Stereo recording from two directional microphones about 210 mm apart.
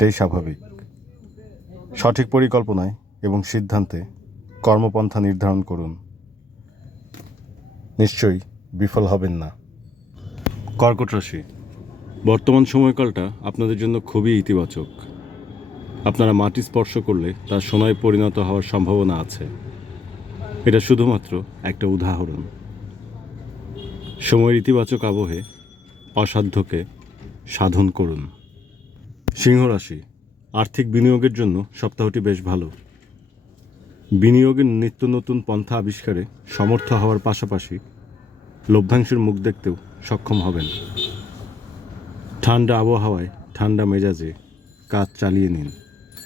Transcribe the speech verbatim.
এটাই স্বাভাবিক। সঠিক পরিকল্পনায় এবং সিদ্ধান্তে কর্মপন্থা নির্ধারণ করুন, নিশ্চয়ই বিফল হবেন না। কর্কট রাশি, বর্তমান সময়কালটা আপনাদের জন্য খুবই ইতিবাচক। আপনারা মাটি স্পর্শ করলে তা সোনায় পরিণত হওয়ার সম্ভাবনা আছে। এটা শুধুমাত্র একটা উদাহরণ। সময়ের ইতিবাচক আবহে অসাধ্যকে সাধন করুন। সিংহ রাশি, আর্থিক বিনিয়োগের জন্য সপ্তাহটি বেশ ভালো। বিনিয়োগের নিত্য নতুন পন্থা আবিষ্কারে সমর্থ হওয়ার পাশাপাশি লভ্যাংশের মুখ দেখতেও সক্ষম হবেন। ঠান্ডা আবহাওয়ায় ঠান্ডা মেজাজে কাজ চালিয়ে নিন।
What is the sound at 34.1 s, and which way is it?
Speech, 10° right (ahead or behind).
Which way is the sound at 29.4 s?
10° right (ahead or behind).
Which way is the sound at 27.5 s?
15° right (ahead or behind).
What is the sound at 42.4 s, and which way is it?
Speech, 10° right (ahead or behind).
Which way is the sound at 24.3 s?
25° right (ahead or behind).